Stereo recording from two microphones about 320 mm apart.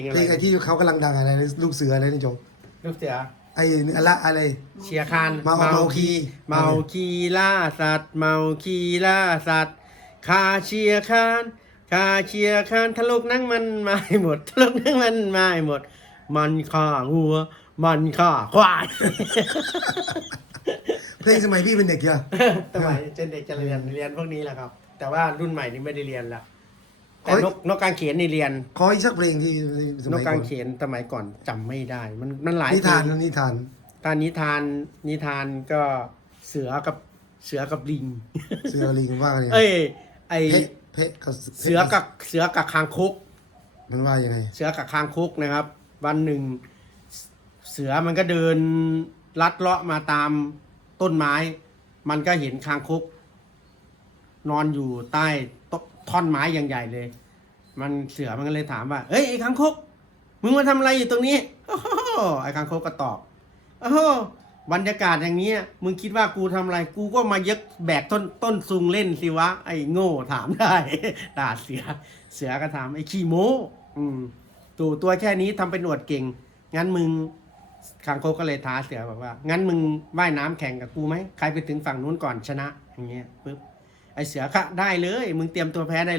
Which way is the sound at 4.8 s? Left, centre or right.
Centre.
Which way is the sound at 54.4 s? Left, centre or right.
Centre.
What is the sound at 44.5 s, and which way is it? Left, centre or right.
Speech, centre.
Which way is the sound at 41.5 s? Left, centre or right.
Centre.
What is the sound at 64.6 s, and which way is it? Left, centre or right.
Speech, centre.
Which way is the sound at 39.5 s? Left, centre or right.
Centre.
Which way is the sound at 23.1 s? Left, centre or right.
Centre.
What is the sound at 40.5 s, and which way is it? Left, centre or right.
Speech, centre.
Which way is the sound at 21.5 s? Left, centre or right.
Centre.